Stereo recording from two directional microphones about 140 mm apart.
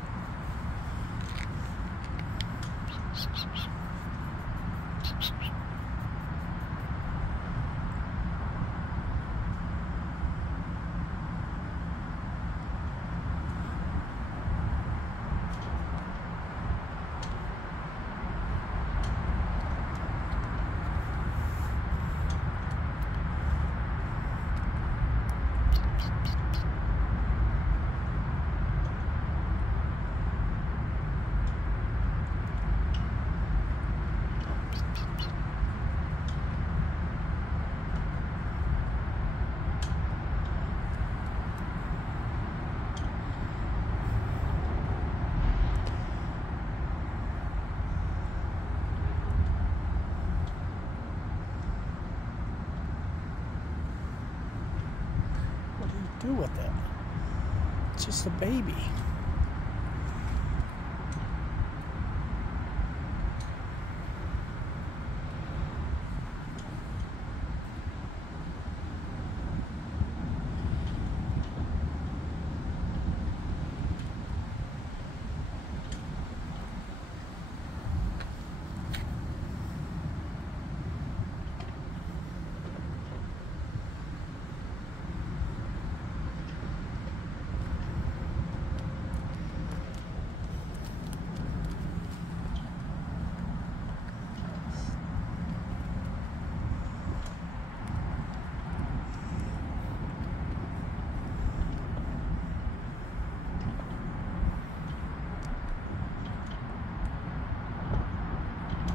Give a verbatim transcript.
Do with it. It's just a baby.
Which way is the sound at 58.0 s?
25° left (ahead or behind).